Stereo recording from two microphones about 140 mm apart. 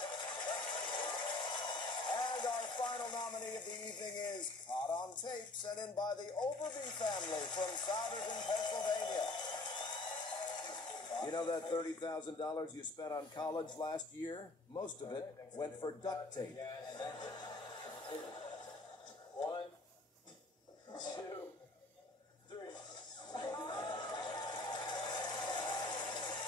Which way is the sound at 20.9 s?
30° left (ahead or behind).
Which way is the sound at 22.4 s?
30° left (ahead or behind).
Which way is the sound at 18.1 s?
35° left (ahead or behind).